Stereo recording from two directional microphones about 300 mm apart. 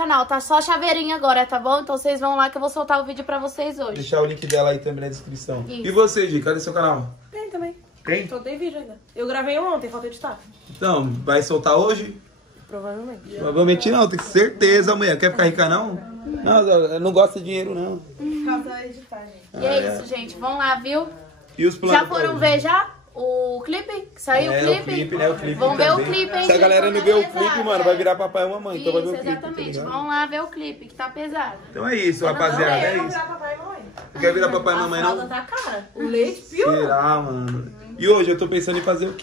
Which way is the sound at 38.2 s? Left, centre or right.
Right.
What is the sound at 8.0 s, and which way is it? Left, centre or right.
A woman's voice, centre.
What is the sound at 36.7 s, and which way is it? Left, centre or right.
A man's voice, centre.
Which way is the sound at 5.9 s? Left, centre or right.
Centre.